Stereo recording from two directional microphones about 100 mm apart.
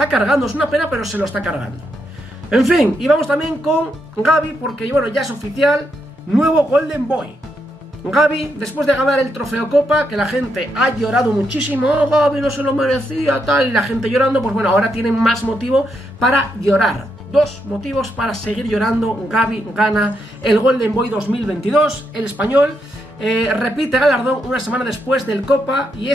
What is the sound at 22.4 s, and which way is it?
Speech, 15° right (ahead or behind).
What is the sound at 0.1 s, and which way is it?
Speech, 5° right (ahead or behind).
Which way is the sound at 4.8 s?
15° right (ahead or behind).